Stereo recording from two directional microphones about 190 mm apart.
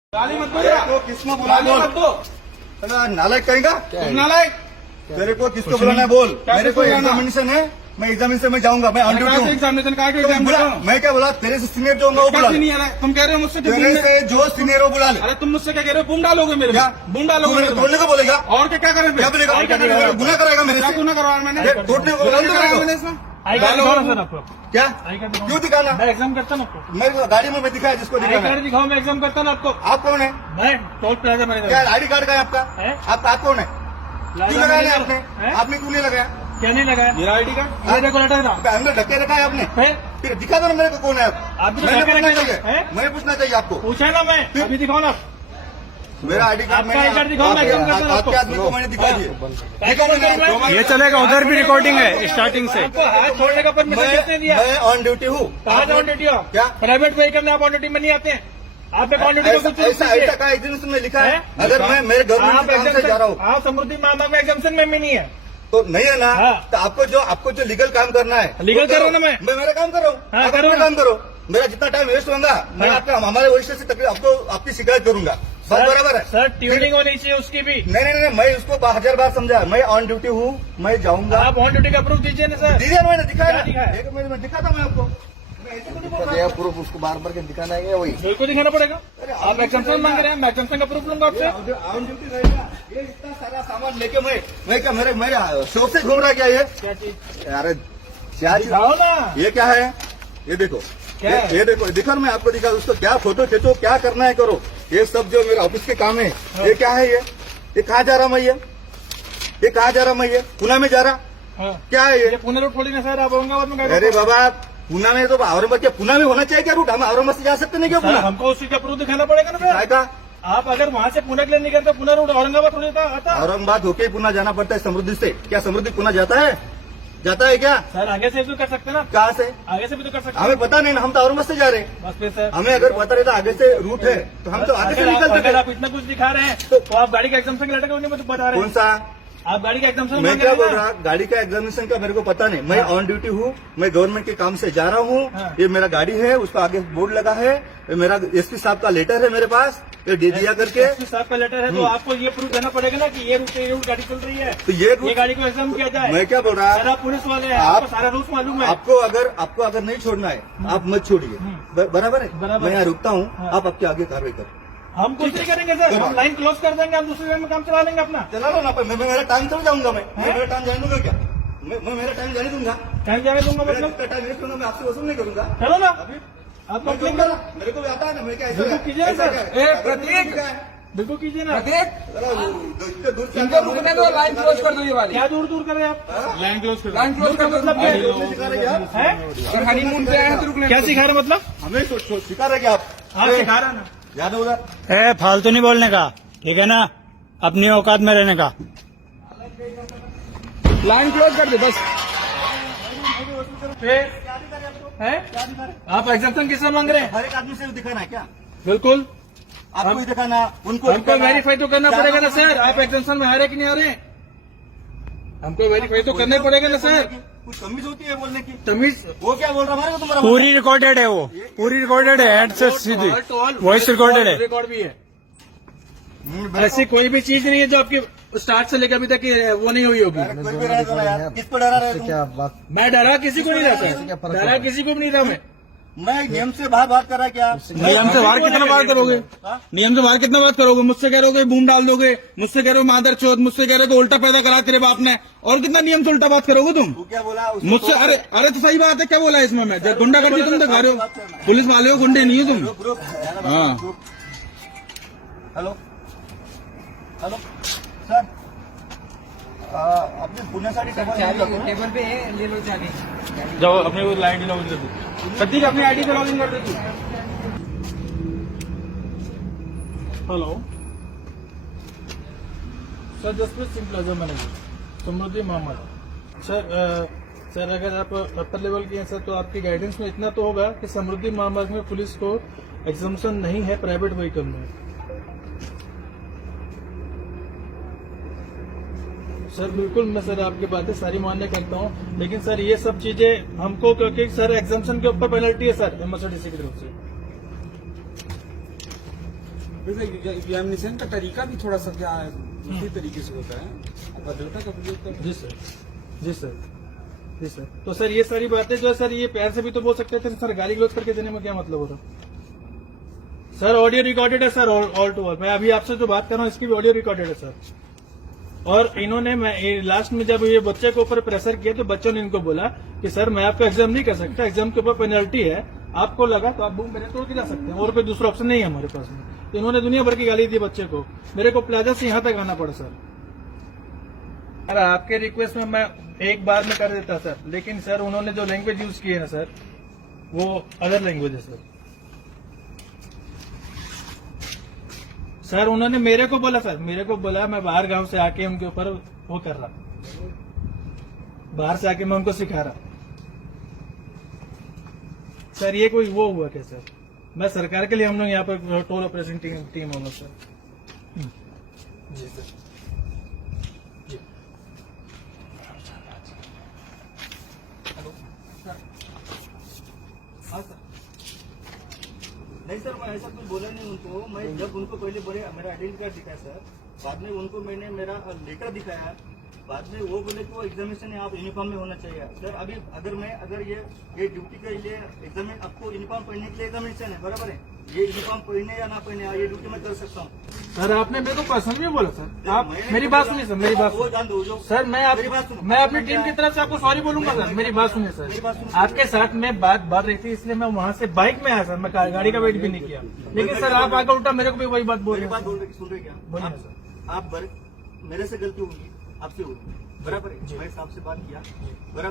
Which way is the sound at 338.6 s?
50° left (ahead or behind).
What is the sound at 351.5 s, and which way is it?
A man's voice, 35° left (ahead or behind).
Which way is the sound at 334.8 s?
45° left (ahead or behind).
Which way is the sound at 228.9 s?
55° left (ahead or behind).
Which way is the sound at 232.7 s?
50° left (ahead or behind).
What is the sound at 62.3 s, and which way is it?
A man's voice, 55° right (ahead or behind).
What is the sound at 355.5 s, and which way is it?
A man's voice, 35° left (ahead or behind).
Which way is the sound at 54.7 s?
20° right (ahead or behind).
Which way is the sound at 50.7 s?
20° right (ahead or behind).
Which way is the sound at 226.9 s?
50° left (ahead or behind).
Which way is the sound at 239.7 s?
30° left (ahead or behind).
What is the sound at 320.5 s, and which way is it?
Speech, 30° left (ahead or behind).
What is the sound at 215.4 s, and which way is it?
A man's voice, 55° left (ahead or behind).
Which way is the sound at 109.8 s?
15° right (ahead or behind).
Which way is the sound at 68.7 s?
55° right (ahead or behind).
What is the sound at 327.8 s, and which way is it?
Speech, 30° left (ahead or behind).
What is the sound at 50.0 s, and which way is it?
A man's voice, 40° right (ahead or behind).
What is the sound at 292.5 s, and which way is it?
Speech, 30° left (ahead or behind).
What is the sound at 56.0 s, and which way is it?
A man's voice, 50° right (ahead or behind).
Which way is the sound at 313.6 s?
30° left (ahead or behind).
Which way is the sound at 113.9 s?
15° right (ahead or behind).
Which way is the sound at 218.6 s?
55° left (ahead or behind).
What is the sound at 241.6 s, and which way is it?
A man's voice, 50° left (ahead or behind).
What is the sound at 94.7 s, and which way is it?
Speech, 15° right (ahead or behind).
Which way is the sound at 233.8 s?
30° left (ahead or behind).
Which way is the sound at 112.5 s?
40° right (ahead or behind).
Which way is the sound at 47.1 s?
20° right (ahead or behind).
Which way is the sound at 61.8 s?
20° right (ahead or behind).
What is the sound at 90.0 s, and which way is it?
Speech, 50° right (ahead or behind).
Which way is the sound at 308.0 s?
30° left (ahead or behind).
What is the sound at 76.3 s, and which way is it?
A man's voice, 55° right (ahead or behind).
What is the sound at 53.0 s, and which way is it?
A man's voice, 60° right (ahead or behind).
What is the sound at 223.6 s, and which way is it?
A man's voice, 25° right (ahead or behind).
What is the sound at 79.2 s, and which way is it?
Speech, 20° right (ahead or behind).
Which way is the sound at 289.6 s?
30° left (ahead or behind).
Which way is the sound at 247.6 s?
35° left (ahead or behind).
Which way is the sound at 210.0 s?
15° right (ahead or behind).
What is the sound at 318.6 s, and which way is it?
A man's voice, 35° left (ahead or behind).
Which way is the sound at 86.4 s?
Centre (ahead or behind).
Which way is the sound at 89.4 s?
35° right (ahead or behind).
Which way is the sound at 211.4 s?
45° left (ahead or behind).